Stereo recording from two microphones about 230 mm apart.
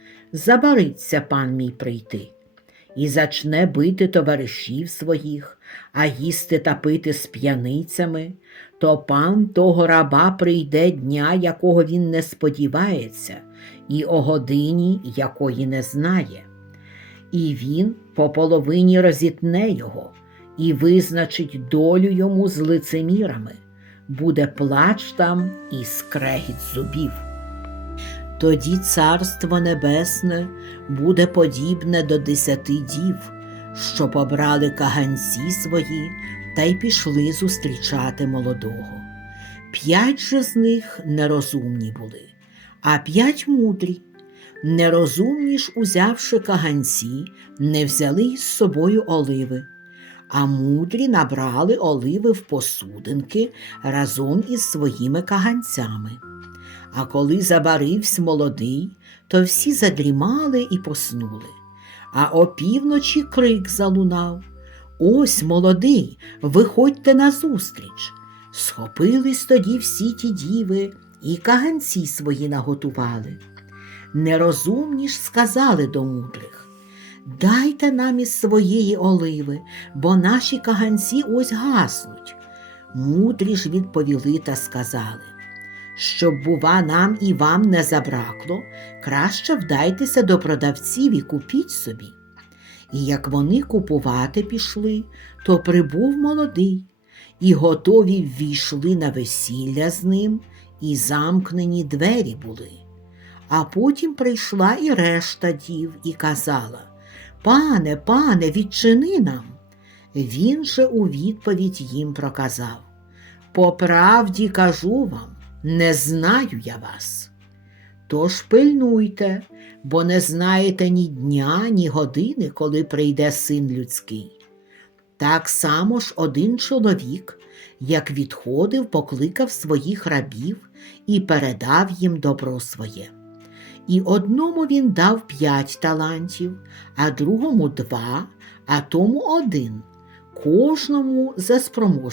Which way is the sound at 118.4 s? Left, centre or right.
Right.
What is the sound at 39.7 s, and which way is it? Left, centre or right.
Speech, right.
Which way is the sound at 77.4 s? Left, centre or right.
Right.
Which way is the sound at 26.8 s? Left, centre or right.
Right.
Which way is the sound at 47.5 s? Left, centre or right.
Right.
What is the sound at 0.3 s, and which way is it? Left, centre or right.
Speech, right.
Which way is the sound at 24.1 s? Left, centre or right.
Right.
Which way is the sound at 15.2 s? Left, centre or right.
Right.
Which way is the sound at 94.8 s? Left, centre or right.
Right.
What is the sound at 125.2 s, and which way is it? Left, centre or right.
Speech, right.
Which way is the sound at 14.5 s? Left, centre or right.
Right.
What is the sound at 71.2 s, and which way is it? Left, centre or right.
Speech, right.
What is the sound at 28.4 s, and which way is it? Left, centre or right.
Speech, right.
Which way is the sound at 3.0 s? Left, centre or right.
Right.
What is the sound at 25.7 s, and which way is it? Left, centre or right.
Speech, right.